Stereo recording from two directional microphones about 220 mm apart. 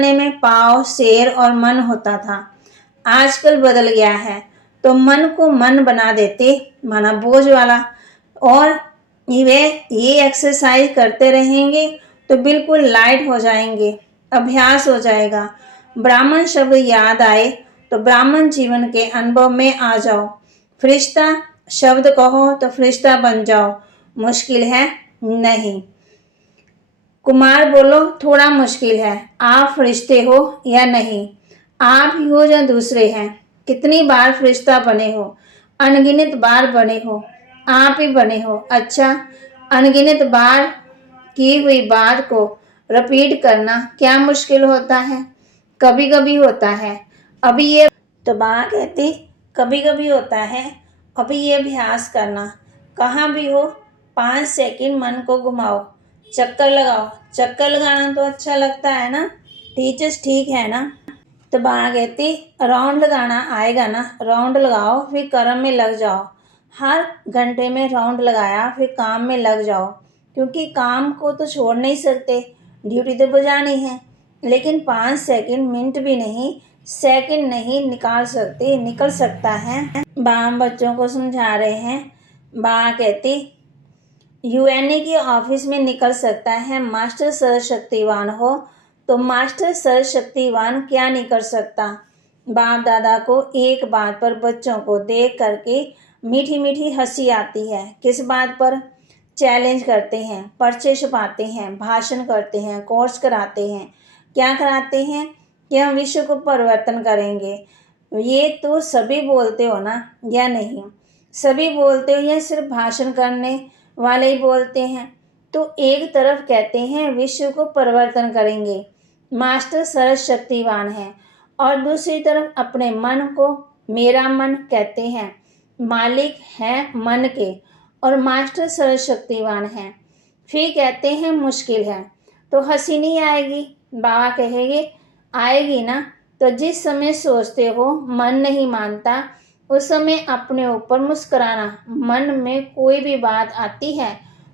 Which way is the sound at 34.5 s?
15° right (ahead or behind).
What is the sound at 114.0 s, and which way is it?
A woman's voice, 15° right (ahead or behind).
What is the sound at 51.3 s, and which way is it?
A woman's voice, 20° right (ahead or behind).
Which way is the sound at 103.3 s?
15° right (ahead or behind).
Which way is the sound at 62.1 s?
10° right (ahead or behind).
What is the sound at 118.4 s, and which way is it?
A woman's voice, 15° right (ahead or behind).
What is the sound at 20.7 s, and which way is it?
A woman's voice, 15° right (ahead or behind).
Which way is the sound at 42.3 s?
25° right (ahead or behind).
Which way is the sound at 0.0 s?
15° right (ahead or behind).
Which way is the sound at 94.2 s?
45° right (ahead or behind).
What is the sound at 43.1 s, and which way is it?
A woman's voice, 15° right (ahead or behind).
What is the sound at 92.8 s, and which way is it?
A woman's voice, 15° right (ahead or behind).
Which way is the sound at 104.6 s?
15° right (ahead or behind).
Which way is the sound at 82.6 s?
15° right (ahead or behind).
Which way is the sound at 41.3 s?
15° right (ahead or behind).